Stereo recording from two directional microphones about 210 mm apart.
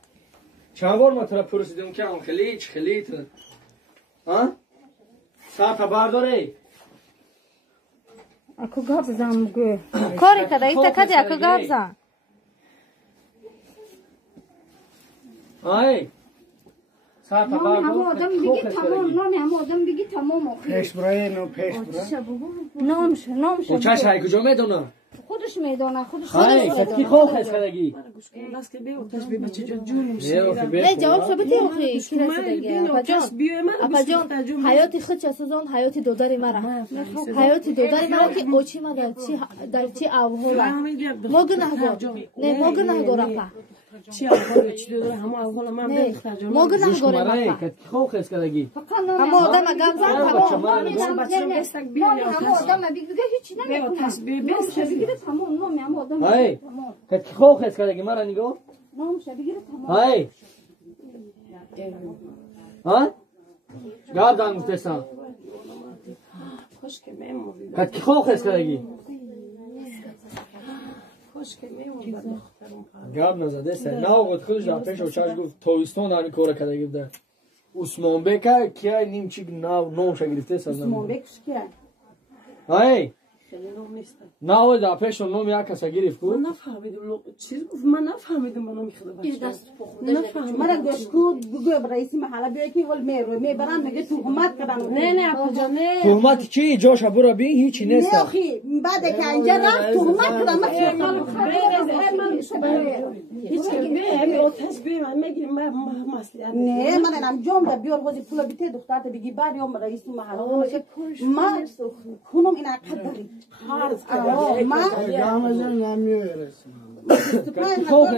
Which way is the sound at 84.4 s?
25° left (ahead or behind).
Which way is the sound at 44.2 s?
35° left (ahead or behind).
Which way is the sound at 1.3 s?
40° left (ahead or behind).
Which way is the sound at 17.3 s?
20° left (ahead or behind).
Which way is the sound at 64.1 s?
20° left (ahead or behind).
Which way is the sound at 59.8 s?
20° left (ahead or behind).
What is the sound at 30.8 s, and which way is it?
A woman's voice, 35° left (ahead or behind).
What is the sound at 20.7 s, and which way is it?
Speech, 15° left (ahead or behind).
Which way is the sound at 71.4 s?
50° left (ahead or behind).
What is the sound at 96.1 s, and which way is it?
A woman's voice, 35° left (ahead or behind).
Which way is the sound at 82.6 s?
20° left (ahead or behind).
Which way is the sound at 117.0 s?
40° left (ahead or behind).